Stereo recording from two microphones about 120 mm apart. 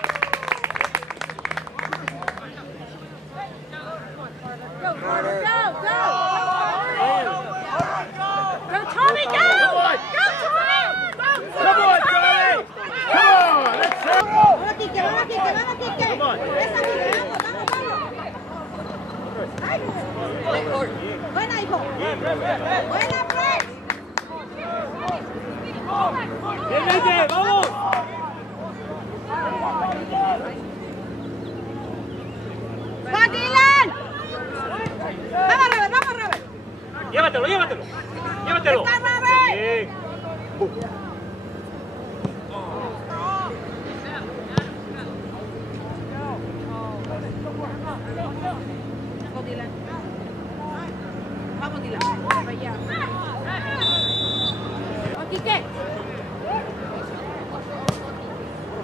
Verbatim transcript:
Buena, hijo. Buena, Fred. ¡Bien, vamos! ¡Va, Dylan! ¡Vamos, Robert, vamos, Robert! ¡Llévatelo, llévatelo! ¡Llévatelo! ¡Está, Robert! Bien. Vamos, Dylan. Vamos, Dylan. Para allá. ¿Aquí qué?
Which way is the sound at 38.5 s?
5° right (ahead or behind).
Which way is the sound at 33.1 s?
Centre (ahead or behind).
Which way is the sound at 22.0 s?
Centre (ahead or behind).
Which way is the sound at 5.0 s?
25° right (ahead or behind).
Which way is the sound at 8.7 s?
5° right (ahead or behind).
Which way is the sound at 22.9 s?
20° left (ahead or behind).